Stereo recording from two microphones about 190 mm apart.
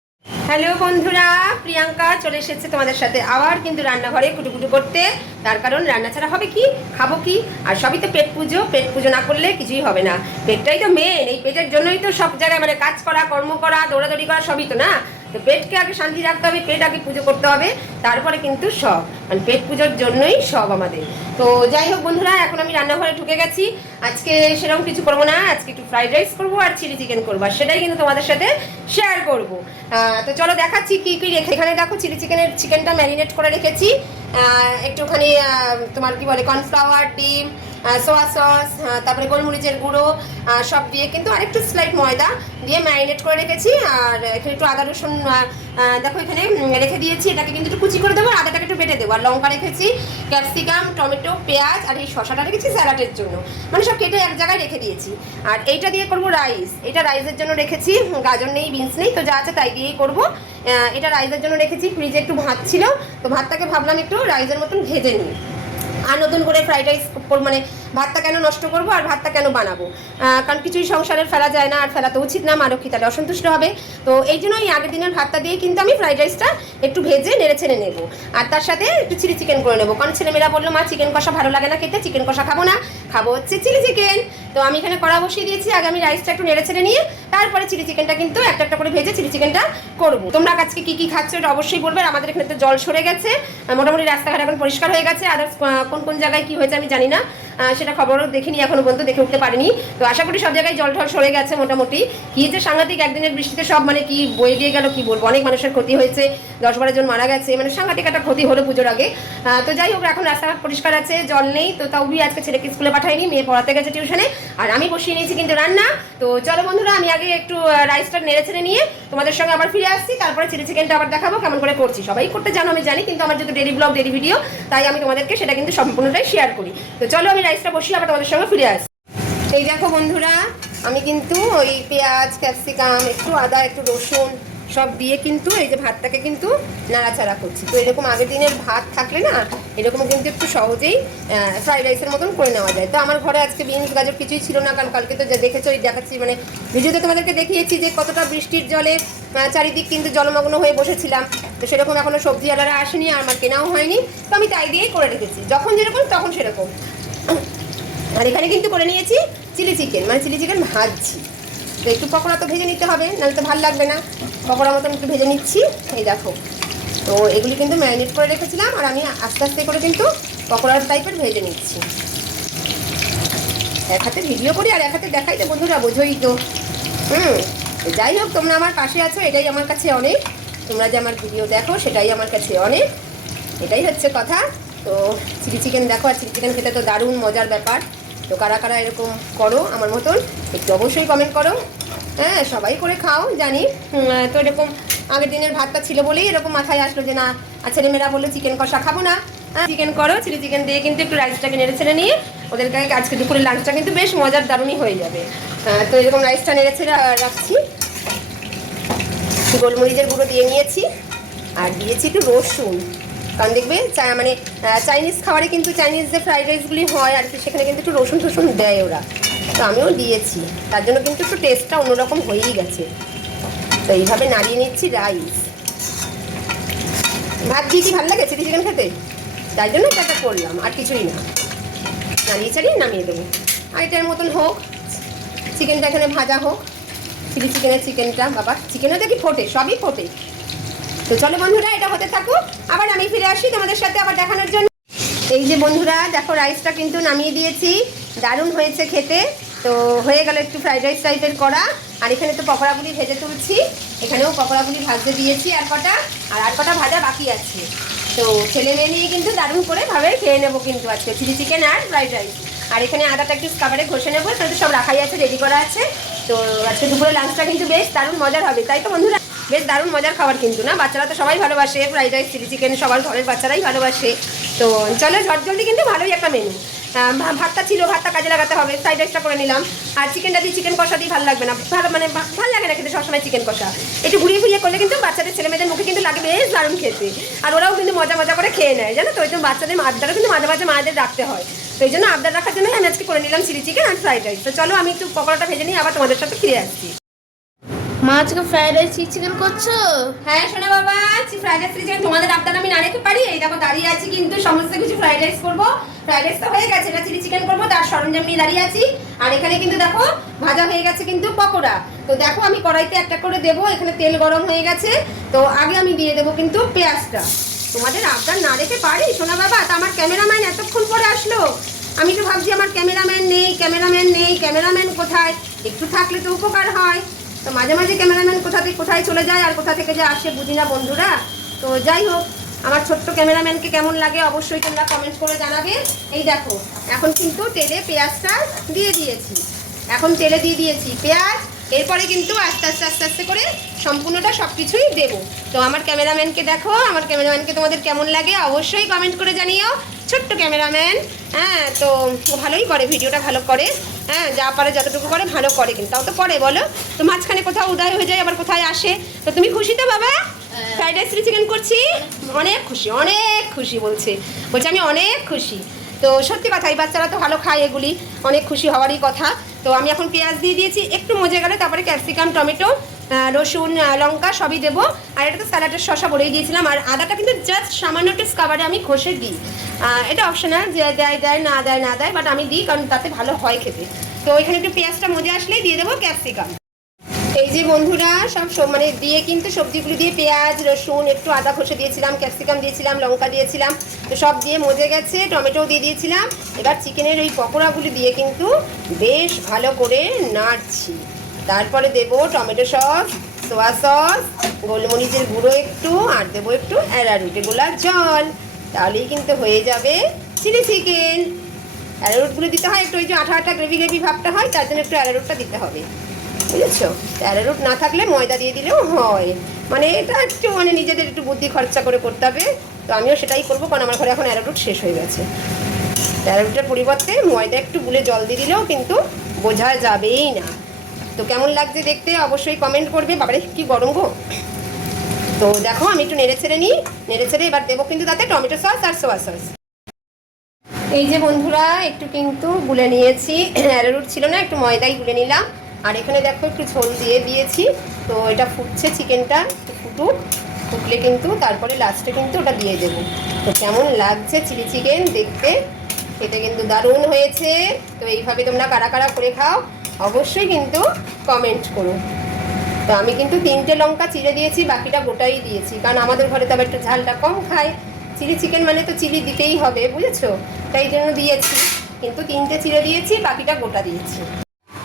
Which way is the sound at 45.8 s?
20° right (ahead or behind).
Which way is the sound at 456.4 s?
15° right (ahead or behind).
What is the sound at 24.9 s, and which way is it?
A woman's voice, 5° left (ahead or behind).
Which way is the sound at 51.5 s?
25° right (ahead or behind).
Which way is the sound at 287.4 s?
10° left (ahead or behind).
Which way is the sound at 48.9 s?
20° right (ahead or behind).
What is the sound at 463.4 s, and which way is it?
A woman's voice, 15° right (ahead or behind).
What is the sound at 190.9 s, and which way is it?
A woman's voice, 20° right (ahead or behind).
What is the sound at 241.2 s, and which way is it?
A woman's voice, 20° right (ahead or behind).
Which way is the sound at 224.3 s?
15° right (ahead or behind).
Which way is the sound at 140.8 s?
25° right (ahead or behind).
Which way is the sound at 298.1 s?
Centre (ahead or behind).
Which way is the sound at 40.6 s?
20° right (ahead or behind).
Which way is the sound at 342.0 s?
Centre (ahead or behind).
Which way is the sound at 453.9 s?
15° right (ahead or behind).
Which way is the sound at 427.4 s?
10° right (ahead or behind).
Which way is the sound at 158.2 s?
15° right (ahead or behind).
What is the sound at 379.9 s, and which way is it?
A woman's voice, 5° right (ahead or behind).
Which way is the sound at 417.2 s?
15° right (ahead or behind).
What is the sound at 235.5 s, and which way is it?
A woman's voice, 15° right (ahead or behind).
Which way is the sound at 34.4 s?
20° right (ahead or behind).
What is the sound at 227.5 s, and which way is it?
A woman's voice, 15° right (ahead or behind).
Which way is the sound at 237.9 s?
15° right (ahead or behind).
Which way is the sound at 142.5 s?
20° right (ahead or behind).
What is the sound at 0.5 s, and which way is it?
A woman's voice, 10° left (ahead or behind).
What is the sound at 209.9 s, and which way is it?
A woman's voice, 10° right (ahead or behind).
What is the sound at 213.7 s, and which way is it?
A woman's voice, 15° right (ahead or behind).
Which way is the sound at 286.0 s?
5° left (ahead or behind).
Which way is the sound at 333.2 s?
10° left (ahead or behind).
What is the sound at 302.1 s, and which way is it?
Speech, centre (ahead or behind).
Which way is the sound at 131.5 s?
20° right (ahead or behind).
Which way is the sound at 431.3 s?
10° right (ahead or behind).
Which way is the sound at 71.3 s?
5° left (ahead or behind).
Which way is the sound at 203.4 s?
Centre (ahead or behind).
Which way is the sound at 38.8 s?
20° right (ahead or behind).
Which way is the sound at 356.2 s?
Centre (ahead or behind).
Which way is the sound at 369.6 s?
10° right (ahead or behind).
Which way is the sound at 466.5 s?
15° right (ahead or behind).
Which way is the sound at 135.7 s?
35° right (ahead or behind).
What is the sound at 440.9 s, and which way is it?
A woman's voice, 10° right (ahead or behind).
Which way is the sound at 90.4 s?
5° left (ahead or behind).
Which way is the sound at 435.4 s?
10° right (ahead or behind).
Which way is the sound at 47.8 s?
20° right (ahead or behind).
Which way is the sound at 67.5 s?
20° right (ahead or behind).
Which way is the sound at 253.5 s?
15° right (ahead or behind).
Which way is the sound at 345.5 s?
5° right (ahead or behind).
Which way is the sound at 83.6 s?
5° right (ahead or behind).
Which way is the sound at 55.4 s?
10° right (ahead or behind).